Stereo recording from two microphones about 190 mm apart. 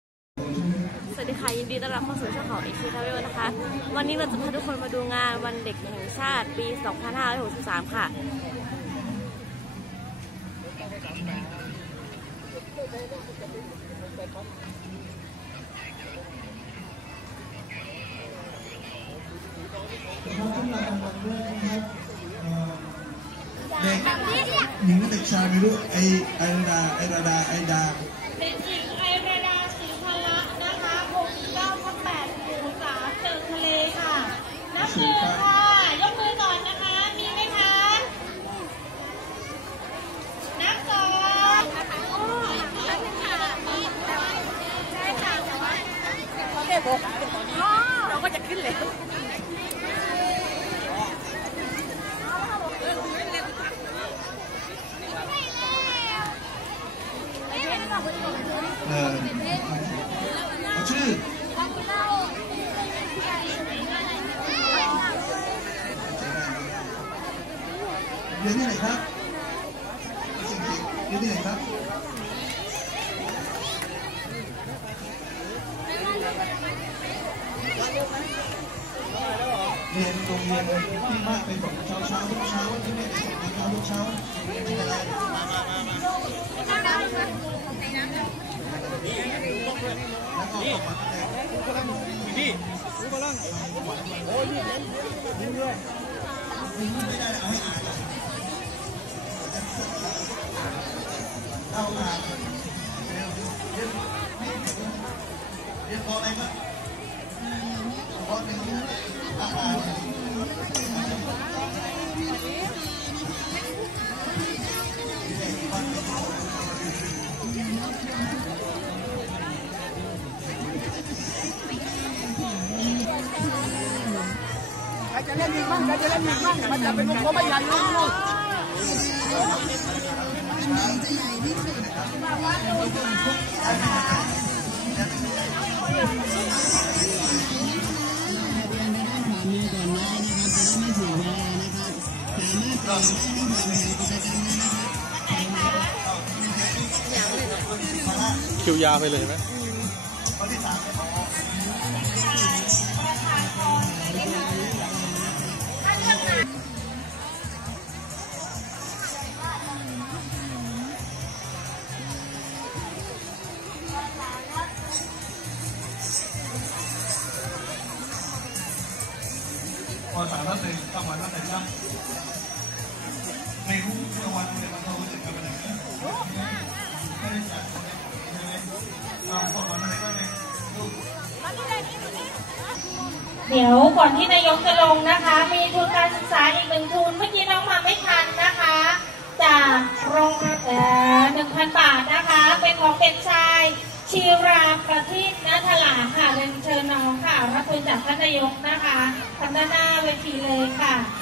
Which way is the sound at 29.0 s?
30° right (ahead or behind).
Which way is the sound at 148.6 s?
35° right (ahead or behind).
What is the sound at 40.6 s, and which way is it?
Children playing, 40° left (ahead or behind).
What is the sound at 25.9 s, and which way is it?
Speech, 45° right (ahead or behind).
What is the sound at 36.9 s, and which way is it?
Children playing, 35° left (ahead or behind).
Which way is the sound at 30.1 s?
25° right (ahead or behind).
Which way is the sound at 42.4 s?
30° right (ahead or behind).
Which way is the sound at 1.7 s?
5° left (ahead or behind).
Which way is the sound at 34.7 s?
20° left (ahead or behind).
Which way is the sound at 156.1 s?
55° left (ahead or behind).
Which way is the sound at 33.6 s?
15° left (ahead or behind).